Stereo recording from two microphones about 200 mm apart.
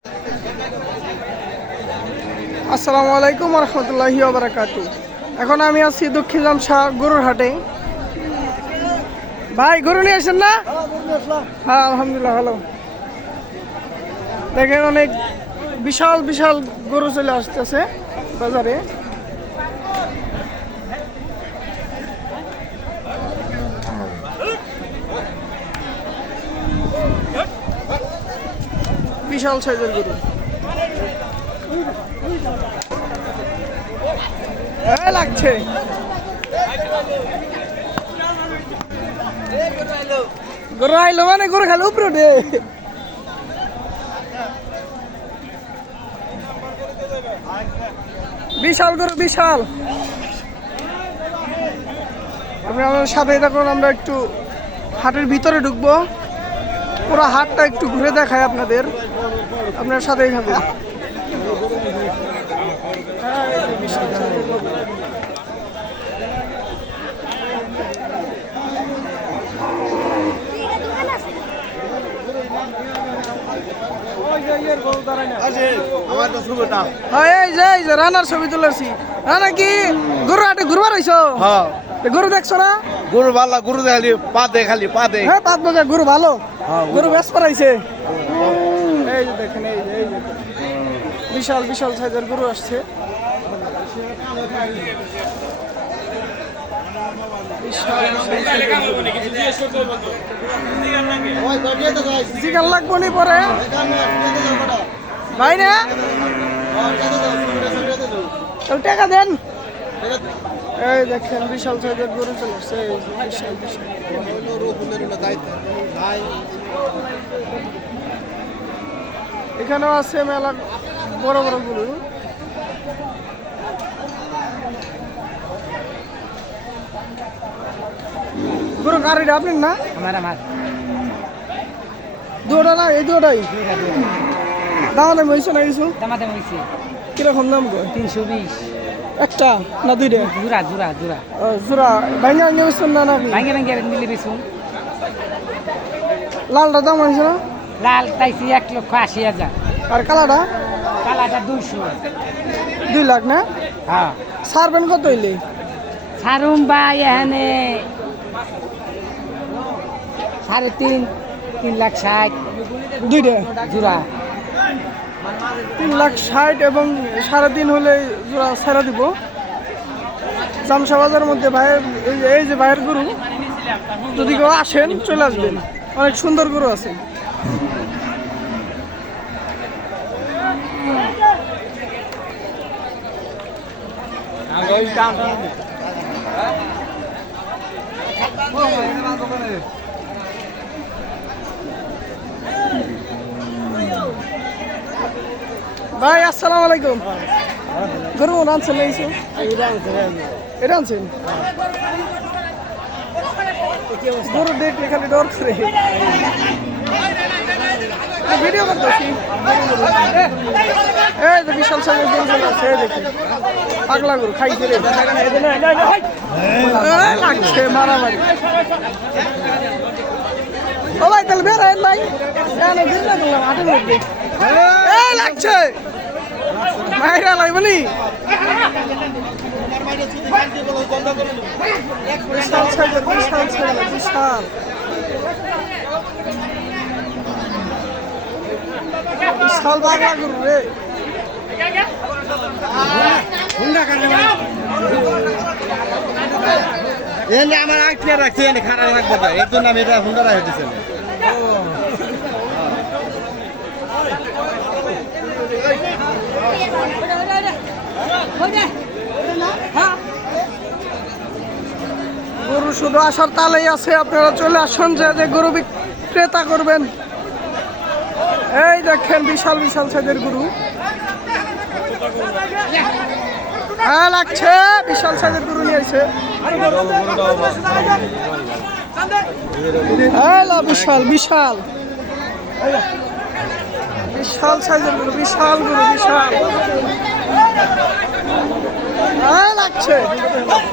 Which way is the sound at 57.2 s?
Centre (ahead or behind).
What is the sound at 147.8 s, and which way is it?
Speech, centre (ahead or behind).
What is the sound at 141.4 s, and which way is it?
Speech, 10° right (ahead or behind).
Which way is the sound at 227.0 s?
5° right (ahead or behind).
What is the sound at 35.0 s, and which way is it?
Speech, 5° right (ahead or behind).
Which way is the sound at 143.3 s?
5° right (ahead or behind).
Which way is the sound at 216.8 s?
Centre (ahead or behind).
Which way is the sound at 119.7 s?
5° right (ahead or behind).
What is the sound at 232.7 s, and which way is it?
Speech, 15° right (ahead or behind).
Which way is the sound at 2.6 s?
Centre (ahead or behind).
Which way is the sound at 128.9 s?
10° right (ahead or behind).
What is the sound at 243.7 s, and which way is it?
Speech, 45° left (ahead or behind).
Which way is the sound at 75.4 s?
40° right (ahead or behind).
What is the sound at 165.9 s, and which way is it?
Speech, 10° right (ahead or behind).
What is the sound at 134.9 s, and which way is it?
Speech, 15° right (ahead or behind).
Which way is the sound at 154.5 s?
20° right (ahead or behind).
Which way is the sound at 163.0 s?
40° right (ahead or behind).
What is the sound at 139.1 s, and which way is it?
Speech, 30° right (ahead or behind).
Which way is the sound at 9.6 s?
10° right (ahead or behind).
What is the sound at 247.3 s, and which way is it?
A man's voice, 40° right (ahead or behind).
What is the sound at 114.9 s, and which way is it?
Speech, 55° left (ahead or behind).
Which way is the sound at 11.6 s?
10° right (ahead or behind).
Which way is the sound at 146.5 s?
15° right (ahead or behind).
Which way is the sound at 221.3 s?
15° left (ahead or behind).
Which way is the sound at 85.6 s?
5° right (ahead or behind).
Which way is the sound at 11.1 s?
20° right (ahead or behind).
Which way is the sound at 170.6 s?
10° right (ahead or behind).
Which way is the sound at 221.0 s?
Centre (ahead or behind).